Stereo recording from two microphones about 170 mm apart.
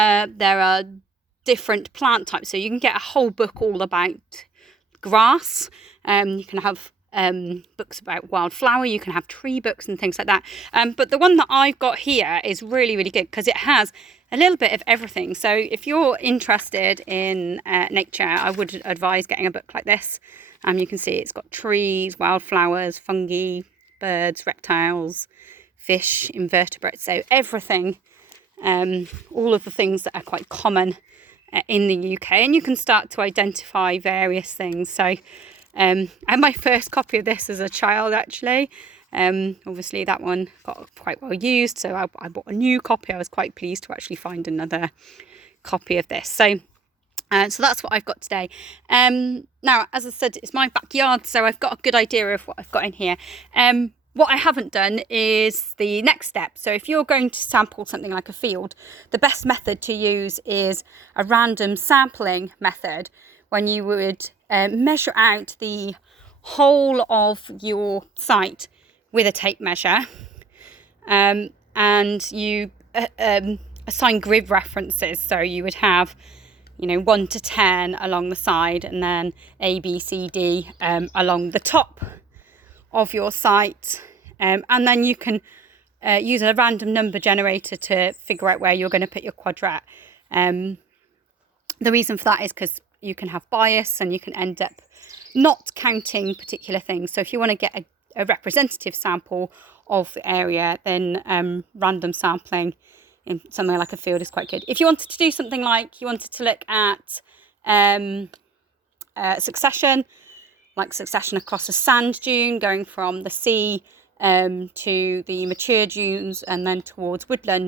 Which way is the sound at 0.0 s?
5° left (ahead or behind).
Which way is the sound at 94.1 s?
15° right (ahead or behind).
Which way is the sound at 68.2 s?
5° left (ahead or behind).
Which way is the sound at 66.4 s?
Centre (ahead or behind).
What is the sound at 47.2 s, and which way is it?
A woman's voice, centre (ahead or behind).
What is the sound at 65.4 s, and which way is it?
A woman's voice, 15° left (ahead or behind).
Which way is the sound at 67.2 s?
30° left (ahead or behind).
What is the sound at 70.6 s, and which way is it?
A woman's voice, 5° right (ahead or behind).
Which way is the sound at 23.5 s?
10° right (ahead or behind).